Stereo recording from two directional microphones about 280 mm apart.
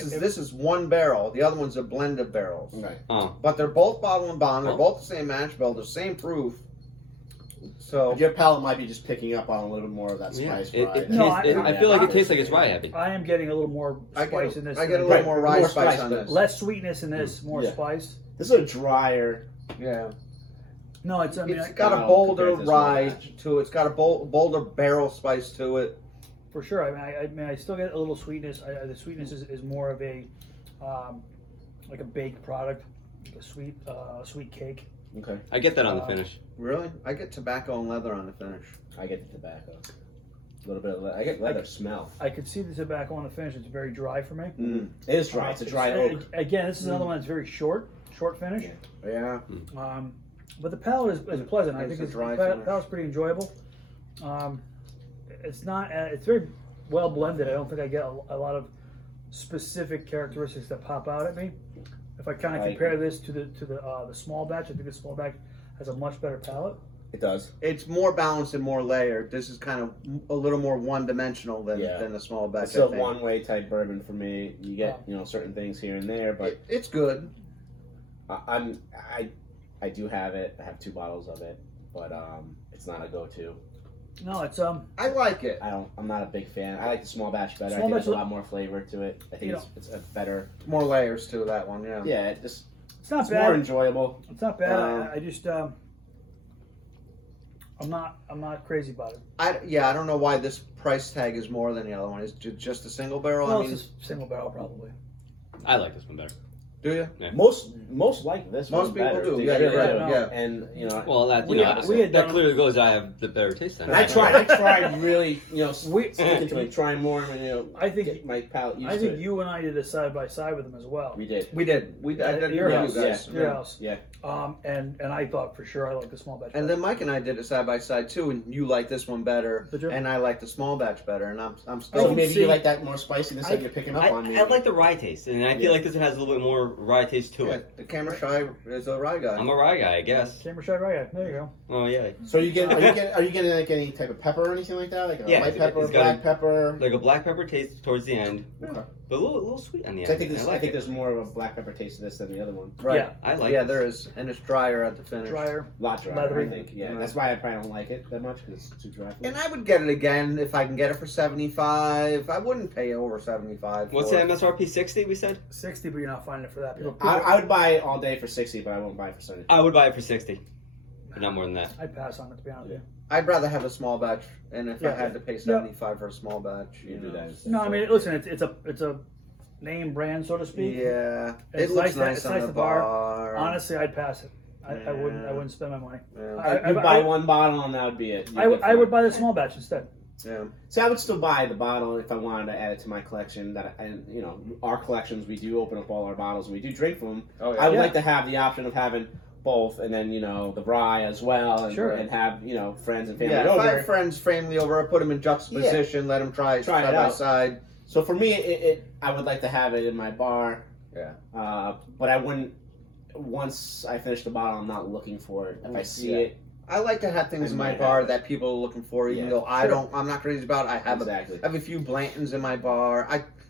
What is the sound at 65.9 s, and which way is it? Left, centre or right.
Speech, centre.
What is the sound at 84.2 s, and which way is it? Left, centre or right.
Speech, centre.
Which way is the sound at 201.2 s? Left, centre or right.
Centre.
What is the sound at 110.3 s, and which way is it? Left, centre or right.
Speech, centre.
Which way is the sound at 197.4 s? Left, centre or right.
Centre.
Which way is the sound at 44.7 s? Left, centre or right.
Centre.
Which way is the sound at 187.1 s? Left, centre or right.
Centre.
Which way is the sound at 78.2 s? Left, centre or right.
Centre.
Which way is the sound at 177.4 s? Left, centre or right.
Centre.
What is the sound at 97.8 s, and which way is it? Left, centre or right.
Speech, centre.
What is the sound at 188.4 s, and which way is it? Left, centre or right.
Speech, centre.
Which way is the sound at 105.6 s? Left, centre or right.
Centre.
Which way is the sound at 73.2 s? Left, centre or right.
Centre.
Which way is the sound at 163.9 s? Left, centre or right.
Left.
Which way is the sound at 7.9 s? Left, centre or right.
Centre.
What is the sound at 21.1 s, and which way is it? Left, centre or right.
Speech, centre.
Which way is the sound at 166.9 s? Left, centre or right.
Centre.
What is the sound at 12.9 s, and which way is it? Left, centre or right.
Speech, centre.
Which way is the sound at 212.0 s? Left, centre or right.
Centre.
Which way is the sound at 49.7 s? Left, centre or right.
Centre.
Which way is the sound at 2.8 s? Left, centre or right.
Centre.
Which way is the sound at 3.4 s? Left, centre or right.
Centre.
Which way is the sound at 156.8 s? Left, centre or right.
Centre.